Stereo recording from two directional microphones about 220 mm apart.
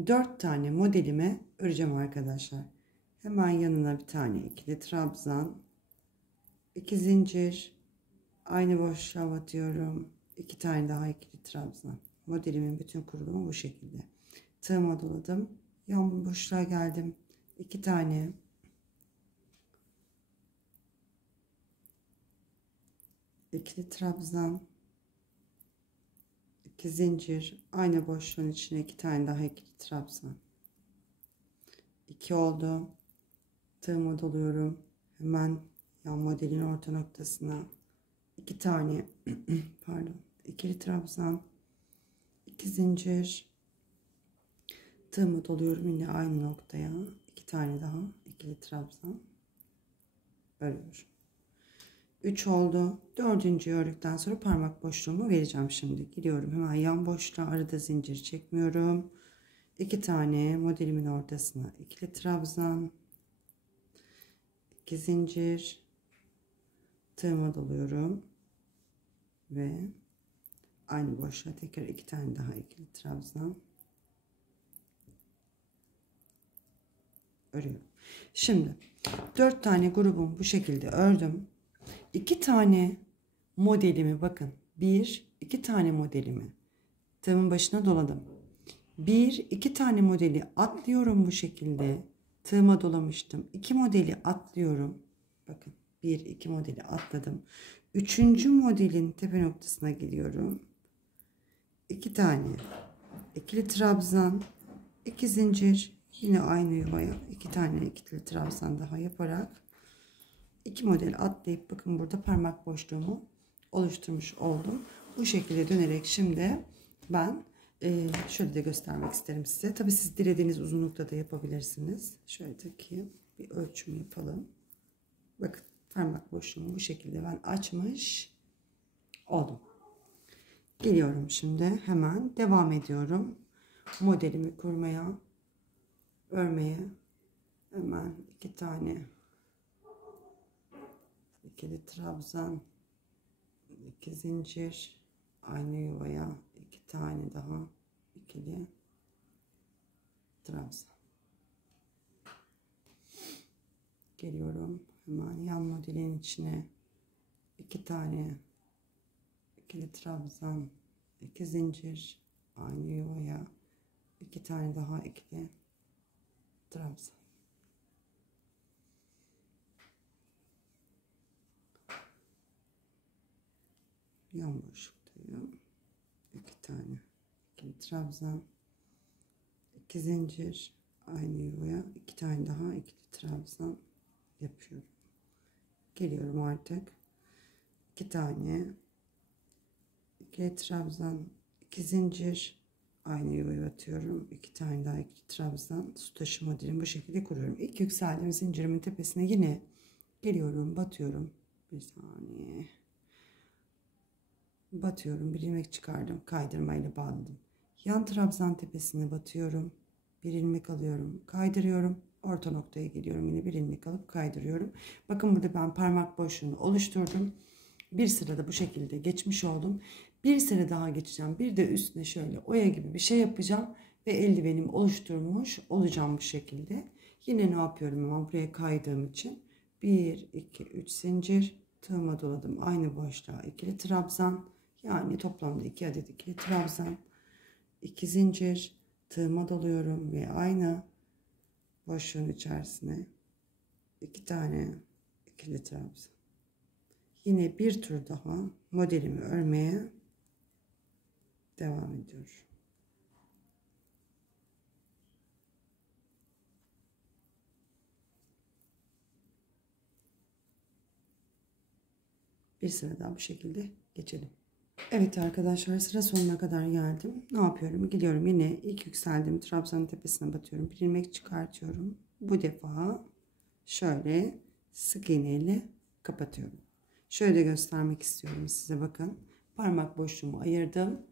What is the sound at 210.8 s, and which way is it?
A woman's voice, 50° right (ahead or behind).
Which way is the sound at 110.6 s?
45° right (ahead or behind).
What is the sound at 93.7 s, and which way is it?
Speech, 50° right (ahead or behind).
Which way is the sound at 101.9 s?
50° right (ahead or behind).